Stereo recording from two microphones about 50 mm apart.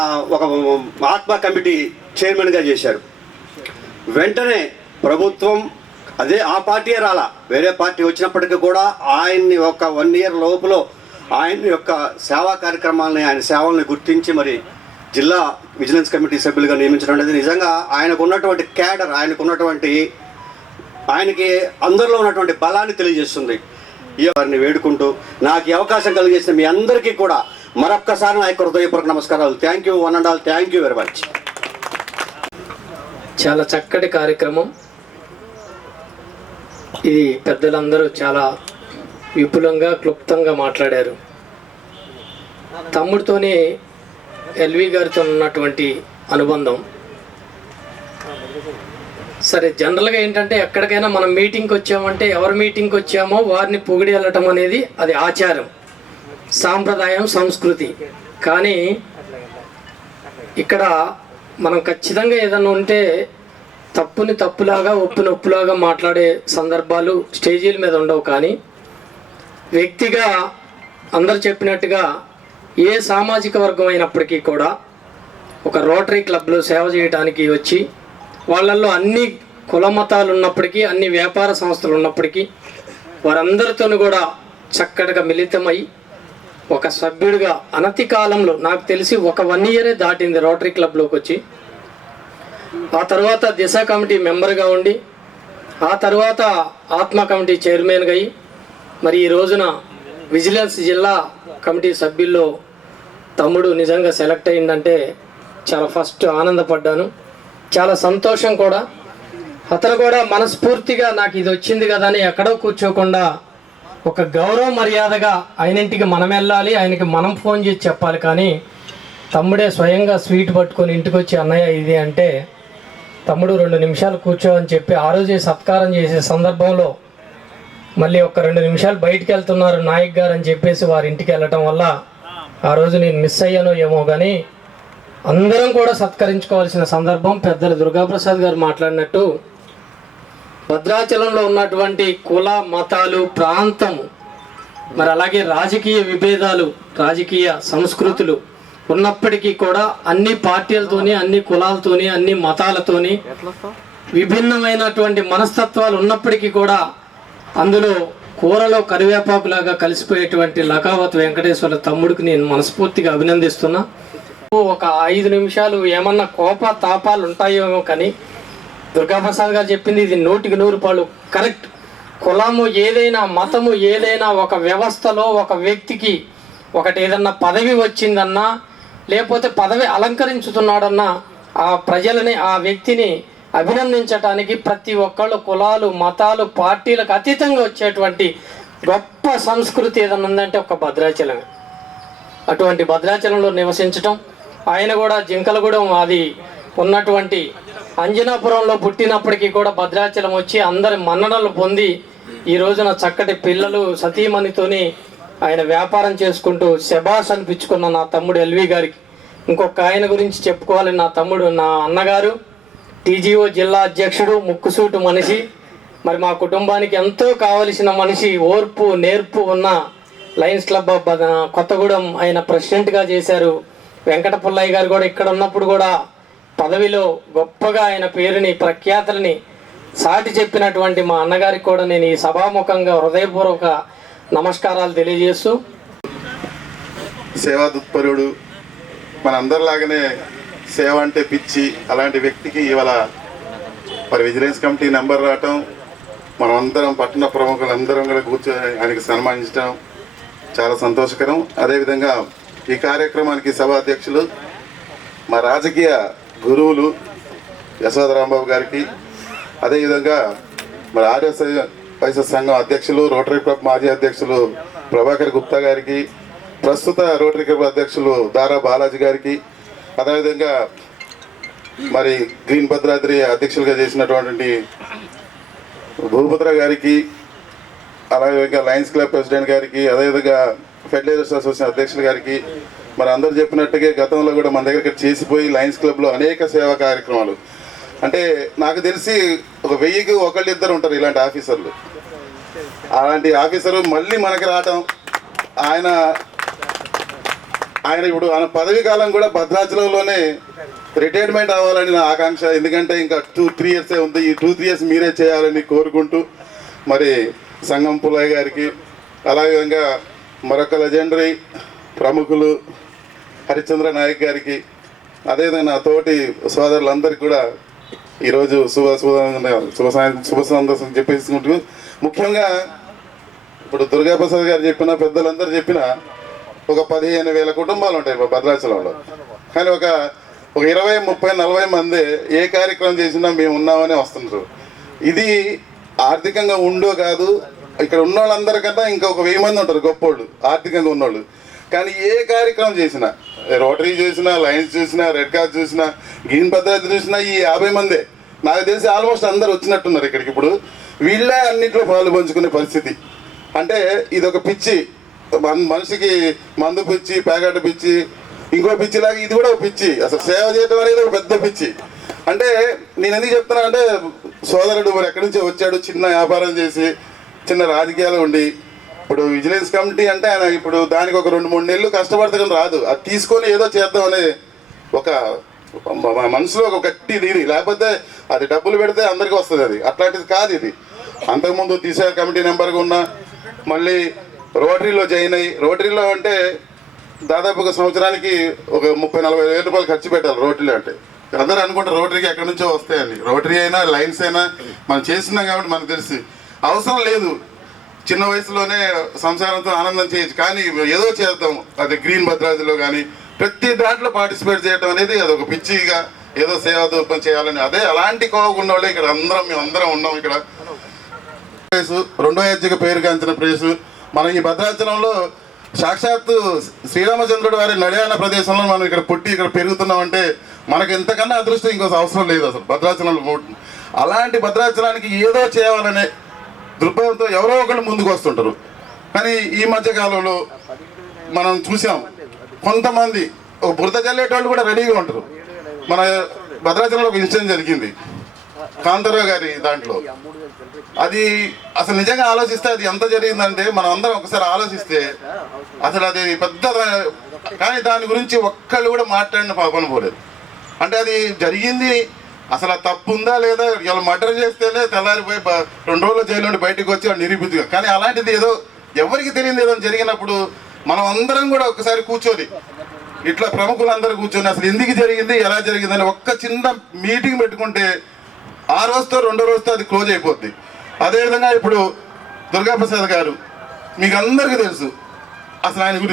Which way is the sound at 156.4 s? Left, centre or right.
Right.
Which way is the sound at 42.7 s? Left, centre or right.
Centre.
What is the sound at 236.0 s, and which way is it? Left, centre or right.
Vehicle, centre.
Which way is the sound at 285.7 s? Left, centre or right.
Centre.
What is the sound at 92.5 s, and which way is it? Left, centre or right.
Speech, centre.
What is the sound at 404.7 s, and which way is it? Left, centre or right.
A man's voice, centre.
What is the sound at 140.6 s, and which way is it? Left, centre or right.
Speech, right.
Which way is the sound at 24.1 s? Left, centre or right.
Centre.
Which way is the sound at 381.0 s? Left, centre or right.
Centre.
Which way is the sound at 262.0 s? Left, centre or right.
Centre.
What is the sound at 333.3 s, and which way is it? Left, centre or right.
A man's voice, centre.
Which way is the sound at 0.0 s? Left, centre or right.
Centre.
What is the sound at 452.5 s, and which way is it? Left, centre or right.
A man's voice, centre.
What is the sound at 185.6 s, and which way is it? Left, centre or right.
Speech, centre.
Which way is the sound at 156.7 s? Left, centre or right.
Centre.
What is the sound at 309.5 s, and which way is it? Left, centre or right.
A man's voice, centre.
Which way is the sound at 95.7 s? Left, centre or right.
Centre.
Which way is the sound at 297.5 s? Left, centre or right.
Centre.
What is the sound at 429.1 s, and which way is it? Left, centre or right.
A man's voice, centre.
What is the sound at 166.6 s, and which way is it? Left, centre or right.
Speech, centre.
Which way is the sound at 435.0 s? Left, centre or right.
Centre.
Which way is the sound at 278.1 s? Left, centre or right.
Centre.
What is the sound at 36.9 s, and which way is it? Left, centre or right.
A man's voice, centre.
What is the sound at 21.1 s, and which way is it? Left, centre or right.
A man's voice, centre.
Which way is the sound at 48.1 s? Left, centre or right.
Centre.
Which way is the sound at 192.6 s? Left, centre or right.
Centre.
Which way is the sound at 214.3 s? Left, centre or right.
Centre.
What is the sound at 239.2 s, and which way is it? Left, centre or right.
A man's voice, centre.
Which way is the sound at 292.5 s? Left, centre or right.
Centre.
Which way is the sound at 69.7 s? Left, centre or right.
Centre.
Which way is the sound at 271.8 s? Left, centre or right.
Centre.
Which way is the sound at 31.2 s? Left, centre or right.
Centre.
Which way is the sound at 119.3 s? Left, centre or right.
Centre.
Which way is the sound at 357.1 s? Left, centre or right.
Centre.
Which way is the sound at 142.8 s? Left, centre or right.
Centre.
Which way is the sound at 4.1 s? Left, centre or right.
Centre.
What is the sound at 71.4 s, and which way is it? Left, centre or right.
Speech, centre.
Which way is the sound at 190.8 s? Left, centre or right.
Centre.